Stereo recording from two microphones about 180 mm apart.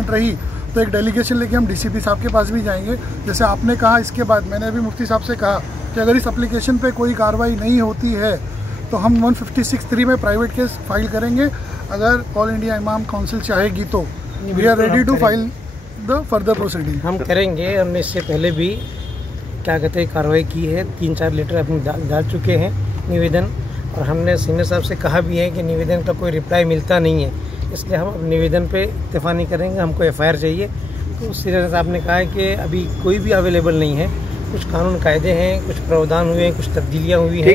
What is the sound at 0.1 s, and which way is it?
Speech, 10° right (ahead or behind).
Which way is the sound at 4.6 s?
5° right (ahead or behind).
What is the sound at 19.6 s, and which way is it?
Speech, 10° right (ahead or behind).